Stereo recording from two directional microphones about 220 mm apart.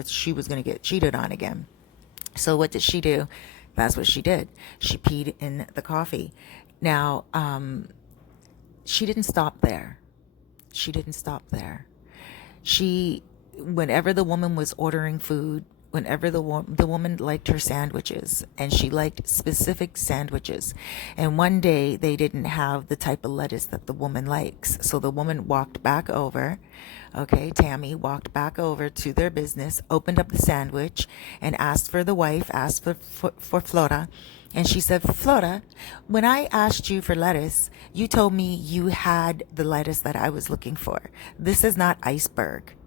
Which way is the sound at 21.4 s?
50° left (ahead or behind).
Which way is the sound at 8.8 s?
40° left (ahead or behind).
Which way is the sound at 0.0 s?
40° left (ahead or behind).